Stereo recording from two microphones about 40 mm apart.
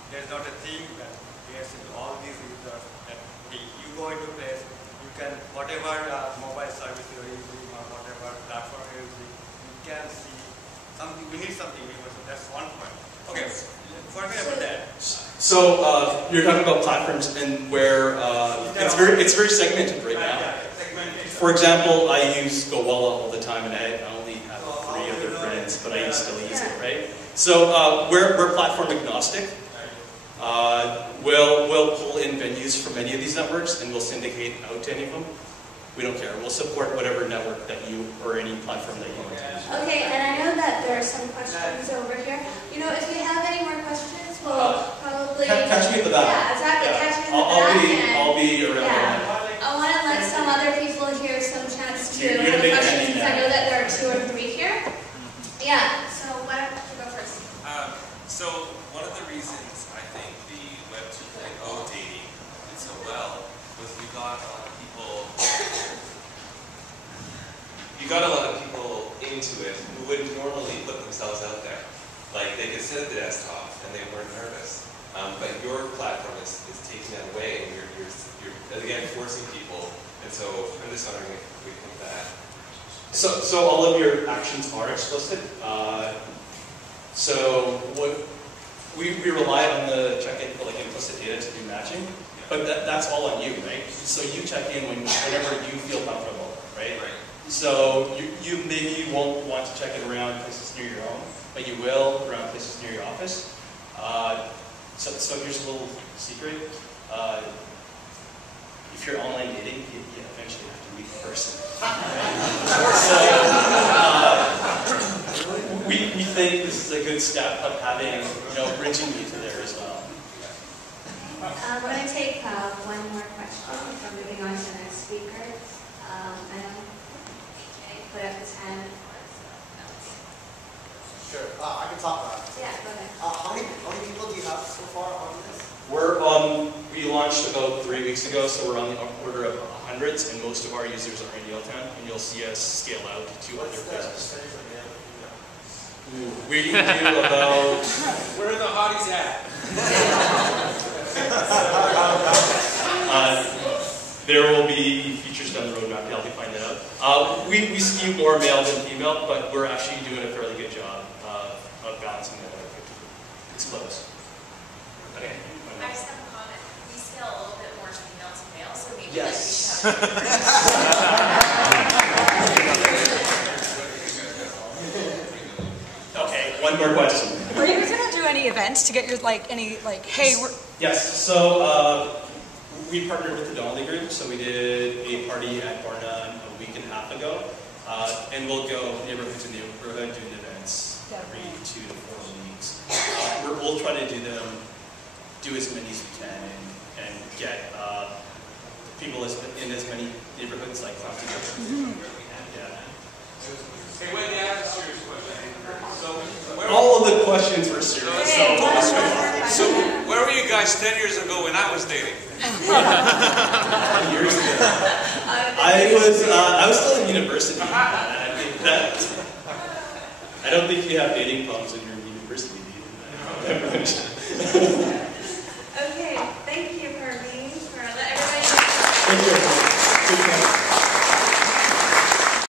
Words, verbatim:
There is not a thing that gets into all these users that hey, you go into place, you can, whatever uh, mobile service you are using or whatever platform you are using, you can see something, we need something universal. That's one point. Okay, forget about that. So uh, you're talking about platforms and where uh, it's very it's very segmented right now. Yeah, yeah, segmented. For example, I use Gowalla all the time, and I only have three other friends, but I still use it, right? So uh, we're we're platform agnostic. Uh, we'll, we'll pull in venues from any of these networks and we'll syndicate out to any of them. We don't care. We'll support whatever network that you, or any platform that you want to use. Okay, and I know that there are some questions over here. You know, if you have any more questions, we'll uh, probably... Catch me at the back. Yeah, exactly. Yeah. Catch me at the I'll, back. I'll be, I'll be around. Yeah. I want to let some other people here some chance to have questions, because I know that there are two or three here. Yeah, so why don't you go first? Um, so, one of the reasons Web two point oh dating did so well was we got a lot of people you got a lot of people into it who wouldn't normally put themselves out there. Like they could sit at the desktop and they weren't nervous. Um, but your platform is, is taking that away and you're, you're, you're again forcing people. And so I'm just wondering if we think that. So so all of your actions are explicit. Uh, so what We, we rely on the check-in for like implicit data to do matching, but that, that's all on you, right? So you check in when, whenever you feel comfortable, right? Right. So you, you maybe you won't want to check it around places near your own, but you will around places near your office. Uh, so, so here's a little secret. Uh, if you're online dating, you, you eventually have to meet the person. So, uh, We, we think this is a good step of having, you know, bridging you to there as well. Uh, I'm going to take uh, one more question before moving on to the next speaker. Um, I don't okay, put up his hand. Sure, uh, I can talk about it. Yeah, go ahead. Uh, how many how many people do you have so far on this? We're um we launched about three weeks ago, so we're on the order of hundreds, and most of our users are in Yaletown, and you'll see us scale out to What's other places. We do about... Where are the hotties at? uh, there will be features down the roadmap to help you find that out. Uh, we, we skew more male than female, but we're actually doing a fairly good job uh, of balancing that out. It's close. Okay. I just have a comment. We scale a little bit more female to male, so maybe yes. like we should have One more question. Are you going to do any events to get your, like, any, like, hey, we're... Yes, so uh, we partnered with the Donnelly Group, so we did a party at Barna a week and a half ago, uh, and we'll go neighborhood to neighborhood doing events every two to four weeks. Uh, we're, we'll try to do them, do as many as we can, and, and get uh, people as, in as many neighborhoods like Cloud together. Mm-hmm. Yeah. Hey, wait, I have a serious question. So, all of the questions were serious. So, so, where were you guys ten years ago when I was dating? Years ago. I was, uh, I was still in university. And I think that, I don't think you have dating problems in your university, do you? Okay, thank you, Parveen, for letting everybody know. Thank you.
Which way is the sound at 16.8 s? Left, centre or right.
Centre.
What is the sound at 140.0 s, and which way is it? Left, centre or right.
A man's voice, centre.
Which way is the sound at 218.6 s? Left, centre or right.
Centre.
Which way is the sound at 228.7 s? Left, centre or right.
Centre.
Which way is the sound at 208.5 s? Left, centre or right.
Centre.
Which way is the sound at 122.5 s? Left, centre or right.
Centre.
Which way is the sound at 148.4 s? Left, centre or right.
Left.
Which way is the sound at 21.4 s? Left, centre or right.
Centre.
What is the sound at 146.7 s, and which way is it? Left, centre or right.
A man's voice, centre.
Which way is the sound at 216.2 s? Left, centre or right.
Centre.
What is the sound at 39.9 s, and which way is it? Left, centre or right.
A woman's voice, right.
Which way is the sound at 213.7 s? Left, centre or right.
Right.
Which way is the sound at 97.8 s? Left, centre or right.
Centre.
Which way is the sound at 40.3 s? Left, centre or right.
Right.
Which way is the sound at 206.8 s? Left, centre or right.
Left.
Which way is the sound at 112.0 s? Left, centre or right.
Centre.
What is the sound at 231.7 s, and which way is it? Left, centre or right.
Applause, centre.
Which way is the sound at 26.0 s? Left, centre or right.
Centre.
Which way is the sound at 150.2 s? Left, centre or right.
Centre.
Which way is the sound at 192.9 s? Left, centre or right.
Centre.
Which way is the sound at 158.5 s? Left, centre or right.
Right.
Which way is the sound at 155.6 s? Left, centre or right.
Centre.